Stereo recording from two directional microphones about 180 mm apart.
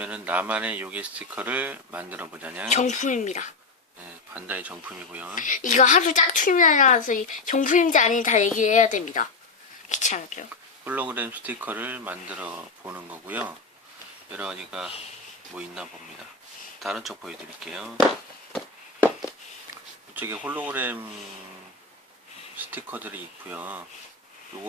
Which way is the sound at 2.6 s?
40° left (ahead or behind).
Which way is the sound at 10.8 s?
10° right (ahead or behind).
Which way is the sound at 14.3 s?
5° right (ahead or behind).